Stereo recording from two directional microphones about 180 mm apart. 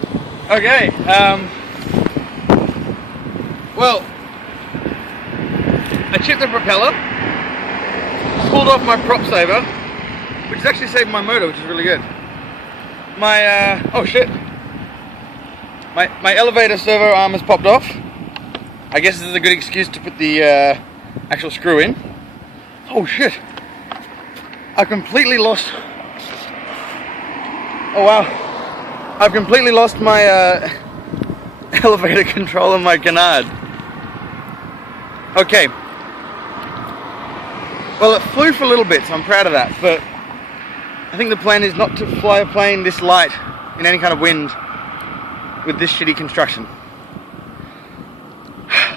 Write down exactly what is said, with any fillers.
Okay, um, well, I chipped the propeller, pulled off my prop saver, which has actually saved my motor, which is really good. My, uh, oh shit, my, my elevator servo arm has popped off. I guess this is a good excuse to put the uh, actual screw in. Oh shit, I completely lost, oh wow. I've completely lost my uh, elevator control on my canard. Okay. Well, it flew for a little bit, so I'm proud of that, but I think the plan is not to fly a plane this light in any kind of wind with this shitty construction.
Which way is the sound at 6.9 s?
45° left (ahead or behind).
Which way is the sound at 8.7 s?
5° left (ahead or behind).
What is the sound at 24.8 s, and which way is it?
A man's voice, 15° left (ahead or behind).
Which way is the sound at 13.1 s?
10° left (ahead or behind).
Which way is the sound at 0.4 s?
Centre (ahead or behind).